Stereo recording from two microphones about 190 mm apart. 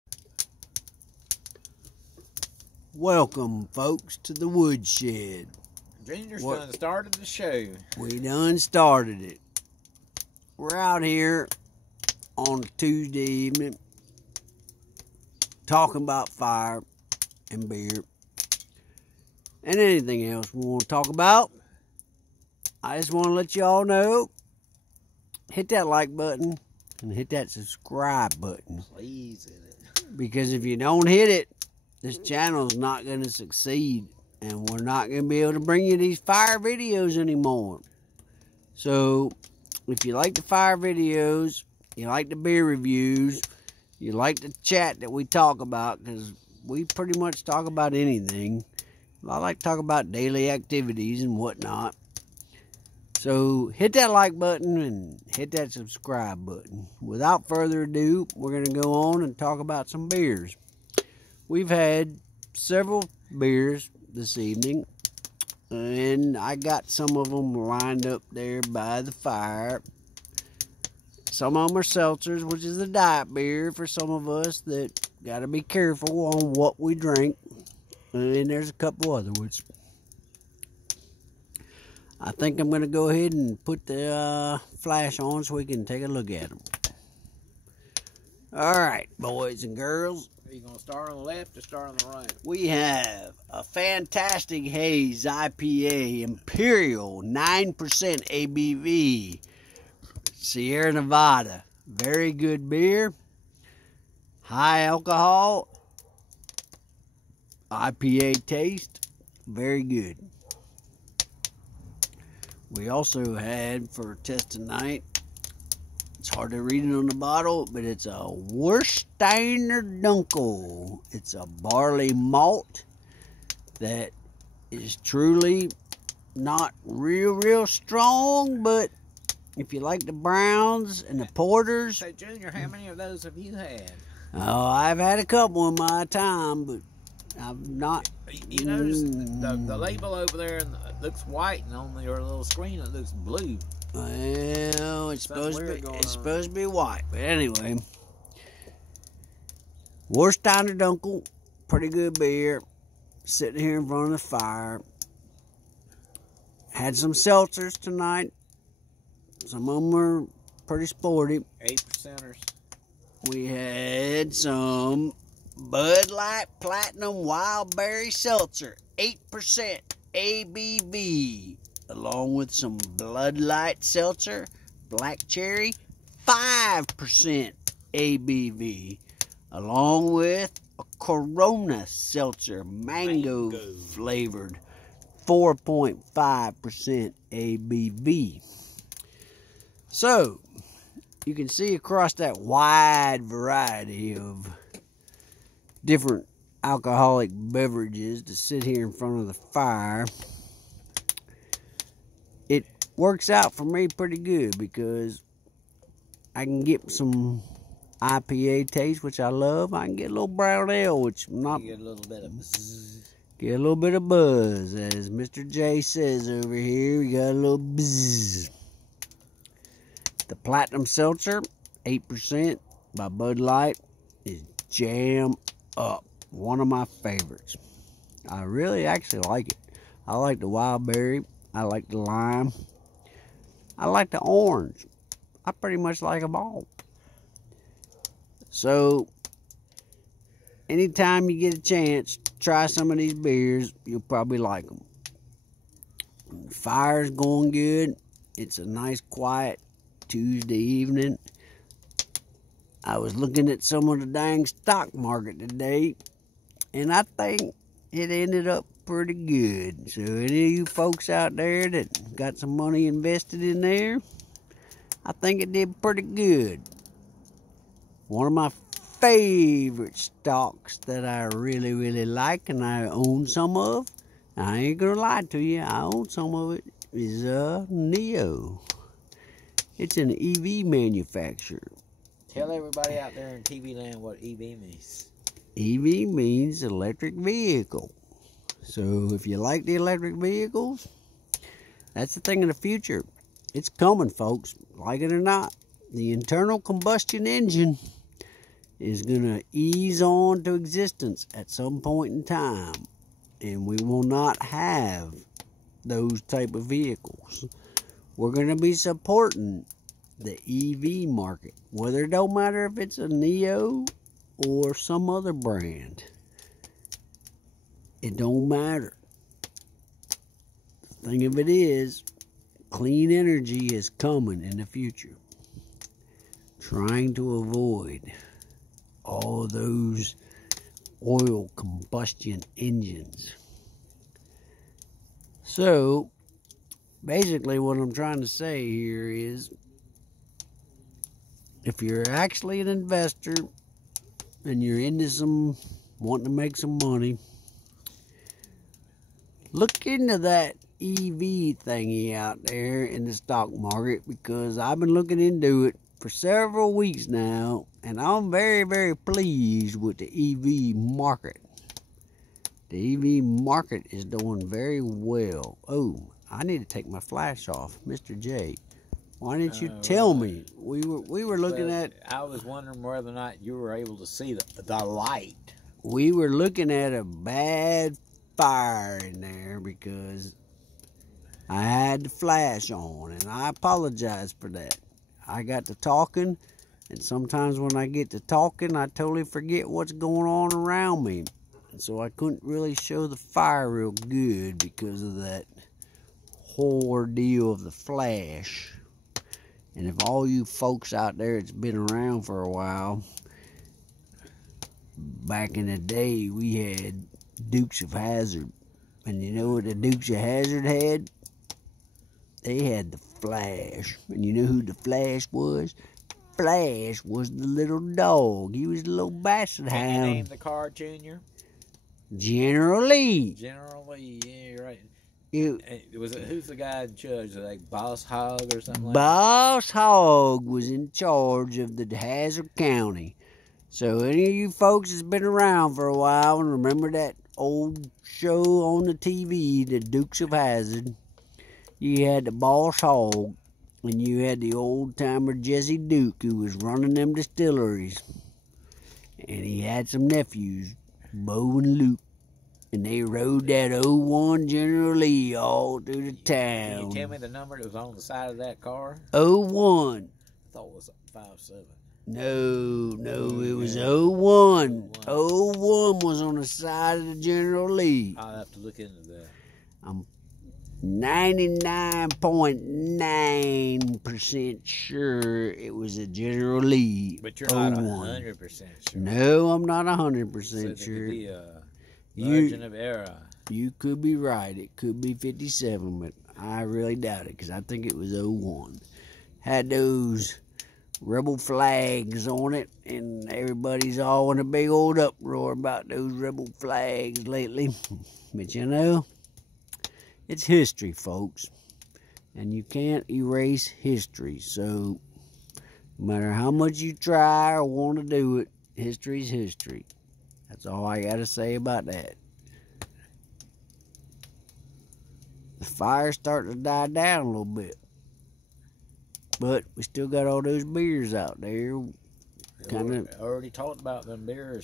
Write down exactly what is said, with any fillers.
Welcome, folks, to the woodshed. Junior's what, done started the show. We done started it. We're out here on Tuesday evening talking about fire and beer and anything else we want to talk about. I just want to let you all know, hit that like button and hit that subscribe button. Please hit it. Because if you don't hit it, this channel's not going to succeed, and we're not going to be able to bring you these fire videos anymore. So, if you like the fire videos, you like the beer reviews, you like the chat that we talk about, because we pretty much talk about anything. I like to talk about daily activities and whatnot. So, hit that like button and hit that subscribe button. Without further ado, we're going to go on and talk about some beers. We've had several beers this evening, and I got some of them lined up there by the fire. Some of them are seltzers, which is a diet beer for some of us that got to be careful on what we drink. And there's a couple other ones. I think I'm going to go ahead and put the uh, flash on so we can take a look at them. All right, boys and girls. Are you going to start on the left or start on the right? We have a Fantastic Haze I P A Imperial nine percent A B V. Sierra Nevada. Very good beer. High alcohol. I P A taste. Very good. We also had for test tonight, it's hard to read it on the bottle, but it's a Warsteiner Dunkel. It's a barley malt that is truly not real, real strong, but if you like the browns and the porters. Say, Junior, how many of those have you had? Oh, I've had a couple in my time, but I've not. You notice mm, the, the label over there and it looks white, and on your little screen it looks blue. Well, it's supposed to be, it's supposed to be white, but anyway. Warsteiner Dunkel, pretty good beer. Sitting here in front of the fire. Had some seltzers tonight. Some of them were pretty sporty. Eight percenters. We had some Bud Light Platinum Wild Berry Seltzer, eight percent A B V. Along with some Bud Light Seltzer, Black Cherry, five percent A B V. Along with a Corona Seltzer, mango, mango. flavored, four point five percent A B V. So, you can see across that wide variety of different alcoholic beverages to sit here in front of the fire. It works out for me pretty good because I can get some I P A taste, which I love. I can get a little brown ale, which I'm not. You get a little bit of buzz. Get a little bit of buzz, as Mister J says over here. We got a little buzz. The Platinum Seltzer, eight percent by Bud Light, is jam up. One of my favorites. I really actually like it. I like the wild berry. I like the lime. I like the orange. I pretty much like them all. So, anytime you get a chance, try some of these beers. You'll probably like them. Fire's going good. It's a nice, quiet Tuesday evening. I was looking at some of the dang stock market today, and I think it ended up pretty good. So any of you folks out there that got some money invested in there, I think it did pretty good. One of my favorite stocks that I really, really like and I own some of, I ain't gonna lie to you, I own some of it, is uh, N I O. It's an E V manufacturer. Tell everybody out there in T V land what E V means. E V means electric vehicle. So if you like the electric vehicles, that's the thing of the future. It's coming, folks, like it or not. The internal combustion engine is going to ease on to existence at some point in time. And we will not have those type of vehicles. We're going to be supporting the E V market. Whether it don't matter if it's a Nio or some other brand. It don't matter. The thing of it is, clean energy is coming in the future. Trying to avoid all those oil combustion engines. So, basically what I'm trying to say here is, if you're actually an investor and you're into some, wanting to make some money, look into that E V thingy out there in the stock market, because I've been looking into it for several weeks now, and I'm very, very pleased with the E V market. The E V market is doing very well. Oh, I need to take my flash off, Mister J. Why didn't you uh, tell me? We were we were looking at. I was wondering whether or not you were able to see the the light. We were looking at a bad fire in there because I had the flash on, and I apologize for that. I got to talking, and sometimes when I get to talking, I totally forget what's going on around me. And so I couldn't really show the fire real good because of that whole ordeal of the flash. And if all you folks out there that's been around for a while, back in the day, we had Dukes of Hazzard. And you know what the Dukes of Hazzard had? They had the Flash. And you know who the Flash was? Flash was the little dog. He was the little basset hound. Can you name the car, Junior? General Lee. General Lee, yeah, you're right. It, was it, who's the guy in charge? Like Boss Hogg or something like Boss that? Boss Hogg was in charge of the Hazard County. So any of you folks that's been around for a while and remember that old show on the T V, the Dukes of Hazzard, you had the Boss Hogg, and you had the old-timer Jesse Duke, who was running them distilleries. And he had some nephews, Bo and Luke. And they rode that oh one General Lee all through the town. Can you tell me the number that was on the side of that car? oh one. I thought it was five seven. No, no, it was oh one. oh one was on the side of the General Lee. I'll have to look into that. I'm ninety-nine point nine percent sure it was a General Lee. But you're not one hundred percent sure. No, I'm not one hundred percent so sure. Could be a Legend of Error. You could be right. It could be fifty-seven, but I really doubt it because I think it was oh one. Had those rebel flags on it, and everybody's all in a big old uproar about those rebel flags lately. But you know, it's history, folks, and you can't erase history. So no matter how much you try or want to do it, history's history. That's all I got to say about that. The fire's starting to die down a little bit. But we still got all those beers out there. Kind of already talked about them beers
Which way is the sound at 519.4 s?
15° left (ahead or behind).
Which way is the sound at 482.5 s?
Centre (ahead or behind).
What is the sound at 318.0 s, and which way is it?
Speech, 5° left (ahead or behind).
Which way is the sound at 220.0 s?
10° left (ahead or behind).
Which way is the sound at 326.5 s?
15° left (ahead or behind).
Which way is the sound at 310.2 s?
10° left (ahead or behind).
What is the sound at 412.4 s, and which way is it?
Speech, 10° left (ahead or behind).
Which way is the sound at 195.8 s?
10° left (ahead or behind).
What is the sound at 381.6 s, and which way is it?
Speech, 10° left (ahead or behind).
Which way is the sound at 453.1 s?
10° left (ahead or behind).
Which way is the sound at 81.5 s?
5° left (ahead or behind).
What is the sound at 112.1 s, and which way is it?
Speech, 5° left (ahead or behind).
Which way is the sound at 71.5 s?
5° left (ahead or behind).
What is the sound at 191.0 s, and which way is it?
Speech, 5° left (ahead or behind).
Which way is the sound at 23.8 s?
10° left (ahead or behind).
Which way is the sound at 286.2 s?
10° left (ahead or behind).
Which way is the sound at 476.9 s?
Centre (ahead or behind).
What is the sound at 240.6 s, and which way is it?
Speech, 10° left (ahead or behind).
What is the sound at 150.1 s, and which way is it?
Speech, 15° left (ahead or behind).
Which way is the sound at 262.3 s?
10° left (ahead or behind).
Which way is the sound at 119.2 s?
10° left (ahead or behind).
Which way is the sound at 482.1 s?
15° left (ahead or behind).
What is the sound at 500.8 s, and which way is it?
Speech, 15° left (ahead or behind).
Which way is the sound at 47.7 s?
5° left (ahead or behind).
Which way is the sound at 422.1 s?
10° left (ahead or behind).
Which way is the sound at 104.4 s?
Centre (ahead or behind).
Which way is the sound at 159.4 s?
15° left (ahead or behind).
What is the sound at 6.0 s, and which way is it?
Speech, centre (ahead or behind).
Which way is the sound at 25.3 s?
10° left (ahead or behind).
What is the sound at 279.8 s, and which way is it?
Speech, 15° left (ahead or behind).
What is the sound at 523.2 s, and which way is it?
Speech, centre (ahead or behind).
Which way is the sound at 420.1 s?
Centre (ahead or behind).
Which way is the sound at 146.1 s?
Centre (ahead or behind).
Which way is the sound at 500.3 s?
15° left (ahead or behind).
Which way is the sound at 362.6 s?
5° left (ahead or behind).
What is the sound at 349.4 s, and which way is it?
Speech, 10° left (ahead or behind).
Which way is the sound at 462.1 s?
5° right (ahead or behind).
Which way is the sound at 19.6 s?
10° left (ahead or behind).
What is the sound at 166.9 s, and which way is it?
Speech, centre (ahead or behind).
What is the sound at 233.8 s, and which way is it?
Speech, 10° left (ahead or behind).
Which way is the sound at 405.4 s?
10° left (ahead or behind).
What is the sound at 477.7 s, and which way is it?
Speech, centre (ahead or behind).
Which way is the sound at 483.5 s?
20° left (ahead or behind).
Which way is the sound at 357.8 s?
10° left (ahead or behind).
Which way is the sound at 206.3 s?
10° left (ahead or behind).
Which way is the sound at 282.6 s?
10° left (ahead or behind).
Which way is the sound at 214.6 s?
10° left (ahead or behind).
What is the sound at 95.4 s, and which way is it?
Speech, 5° right (ahead or behind).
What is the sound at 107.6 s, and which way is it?
Speech, centre (ahead or behind).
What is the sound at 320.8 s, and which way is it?
Speech, 10° left (ahead or behind).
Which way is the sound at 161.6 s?
5° right (ahead or behind).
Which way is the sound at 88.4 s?
10° left (ahead or behind).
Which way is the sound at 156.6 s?
15° left (ahead or behind).